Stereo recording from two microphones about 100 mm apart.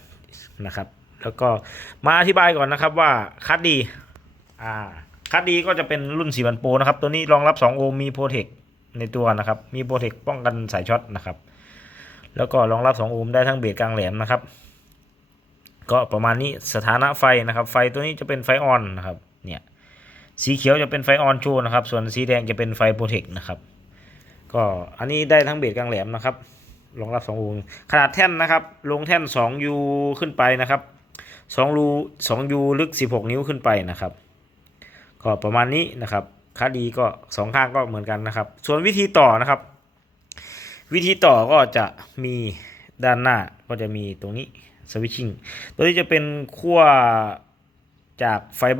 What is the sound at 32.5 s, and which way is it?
Speech, 20° left (ahead or behind).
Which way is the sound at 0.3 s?
30° left (ahead or behind).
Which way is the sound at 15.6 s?
20° left (ahead or behind).